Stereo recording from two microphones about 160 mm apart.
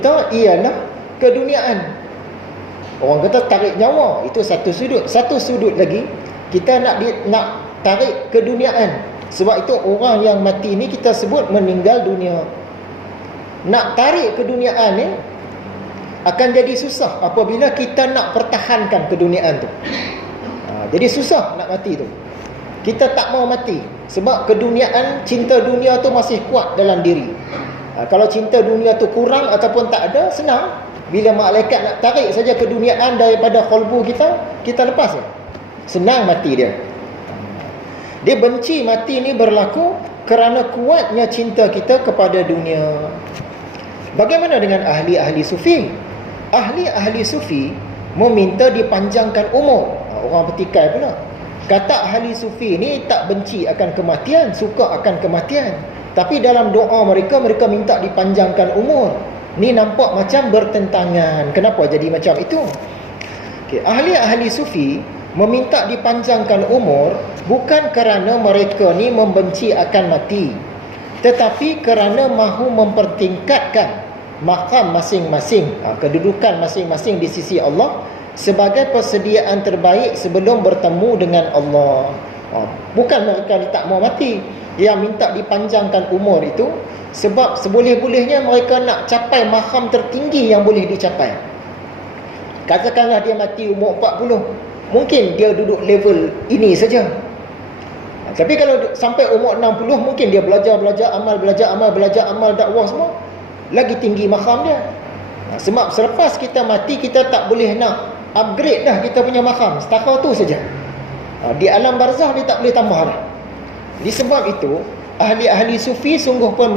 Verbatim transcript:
Itu ialah keduniaan. Orang kata tarik nyawa, itu satu sudut. Satu sudut lagi, kita nak di, nak tarik keduniaan. Sebab itu orang yang mati ni kita sebut meninggal dunia. Nak tarik keduniaan ni akan jadi susah apabila kita nak pertahankan keduniaan tu. Ha, jadi susah nak mati tu. Kita tak mau mati sebab keduniaan, cinta dunia tu masih kuat dalam diri. Ha, kalau cinta dunia tu kurang ataupun tak ada, senang. Bila malaikat nak tarik saja keduniaan daripada qalbu kita, kita lepas je. Senang mati dia. Dia benci mati ni berlaku kerana kuatnya cinta kita kepada dunia. Bagaimana dengan ahli-ahli sufi? Ahli-ahli sufi meminta dipanjangkan umur. Orang petikai pula. Kata ahli sufi ni tak benci akan kematian, suka akan kematian. Tapi dalam doa mereka, mereka minta dipanjangkan umur. Ni nampak macam bertentangan. Kenapa jadi macam itu? Okay. Ahli-ahli sufi meminta dipanjangkan umur bukan kerana mereka ni membenci akan mati, tetapi kerana mahu mempertingkatkan maqam masing-masing, kedudukan masing-masing di sisi Allah sebagai persediaan terbaik sebelum bertemu dengan Allah. Bukan mereka tak mau mati, yang minta dipanjangkan umur itu sebab seboleh-bolehnya mereka nak capai maqam tertinggi yang boleh dicapai. Katakanlah dia mati umur empat puluh, mungkin dia duduk level ini saja. Tapi kalau sampai umur enam puluh, mungkin dia belajar-belajar amal, belajar amal, belajar amal, dakwah semua, lagi tinggi maqam dia. Sebab selepas kita mati, kita tak boleh nak upgrade dah kita punya maqam, setakat tu saja. Di alam barzah dia tak boleh tambah dah. Disebab itu ahli-ahli sufi sungguh pun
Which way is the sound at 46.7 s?
55° left (ahead or behind).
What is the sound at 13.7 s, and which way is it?
A woman's voice, 55° left (ahead or behind).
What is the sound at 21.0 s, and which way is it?
A woman's voice, 55° left (ahead or behind).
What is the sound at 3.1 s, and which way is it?
A woman's voice, 50° left (ahead or behind).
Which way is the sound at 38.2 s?
50° left (ahead or behind).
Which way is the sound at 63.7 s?
55° left (ahead or behind).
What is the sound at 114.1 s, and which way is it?
A woman's voice, 50° left (ahead or behind).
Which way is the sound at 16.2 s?
55° left (ahead or behind).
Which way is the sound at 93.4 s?
50° left (ahead or behind).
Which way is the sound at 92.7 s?
50° left (ahead or behind).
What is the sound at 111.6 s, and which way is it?
A woman's voice, 50° left (ahead or behind).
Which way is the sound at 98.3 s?
55° left (ahead or behind).